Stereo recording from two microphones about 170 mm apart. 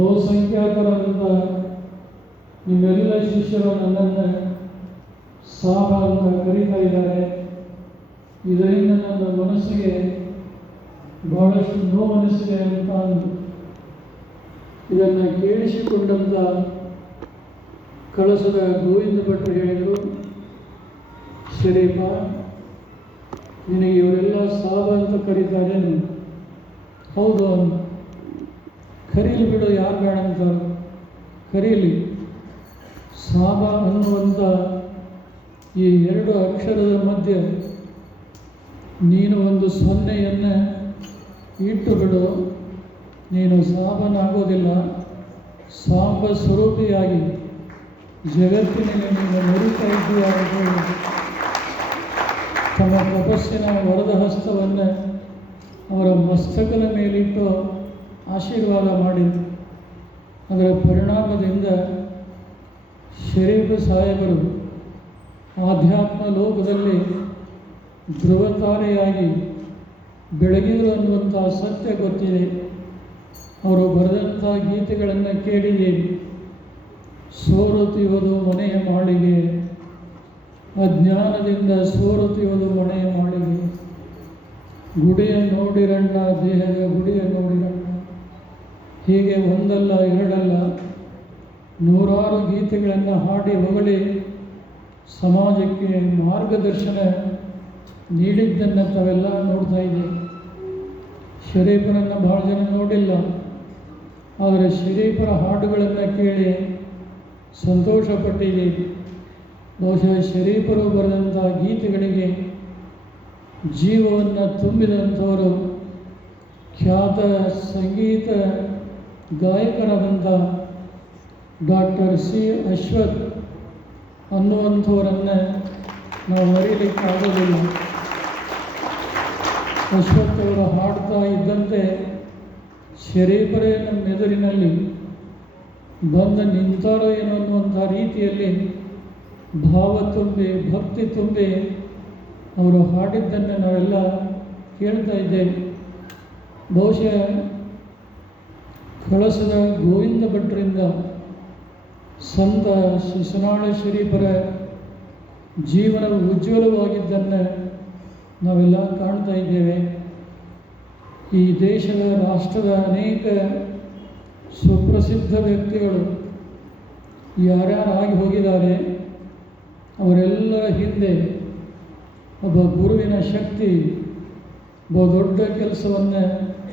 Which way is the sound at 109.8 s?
65° left (ahead or behind).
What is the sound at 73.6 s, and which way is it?
A man's voice, 70° left (ahead or behind).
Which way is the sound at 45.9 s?
70° left (ahead or behind).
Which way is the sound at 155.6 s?
65° left (ahead or behind).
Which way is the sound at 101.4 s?
70° left (ahead or behind).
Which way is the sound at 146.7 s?
65° left (ahead or behind).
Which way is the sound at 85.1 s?
70° left (ahead or behind).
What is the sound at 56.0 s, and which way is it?
A man's voice, 65° left (ahead or behind).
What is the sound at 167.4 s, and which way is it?
A man's voice, 70° left (ahead or behind).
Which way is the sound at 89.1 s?
70° left (ahead or behind).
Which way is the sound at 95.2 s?
70° left (ahead or behind).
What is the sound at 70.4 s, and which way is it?
A man's voice, 70° left (ahead or behind).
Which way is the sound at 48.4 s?
70° left (ahead or behind).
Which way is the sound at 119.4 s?
70° left (ahead or behind).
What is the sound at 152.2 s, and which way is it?
A man's voice, 65° left (ahead or behind).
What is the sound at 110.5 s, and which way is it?
A man's voice, 65° left (ahead or behind).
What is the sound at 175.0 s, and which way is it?
A man's voice, 70° left (ahead or behind).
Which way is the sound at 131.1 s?
65° left (ahead or behind).